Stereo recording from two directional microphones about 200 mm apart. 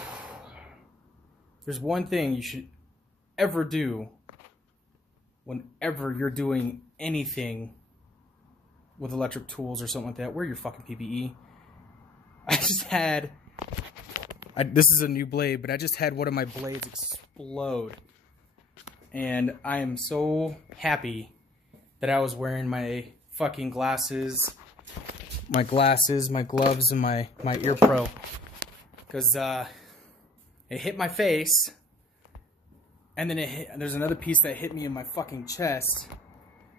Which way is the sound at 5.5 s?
5° left (ahead or behind).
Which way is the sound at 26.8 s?
50° left (ahead or behind).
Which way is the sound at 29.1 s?
Centre (ahead or behind).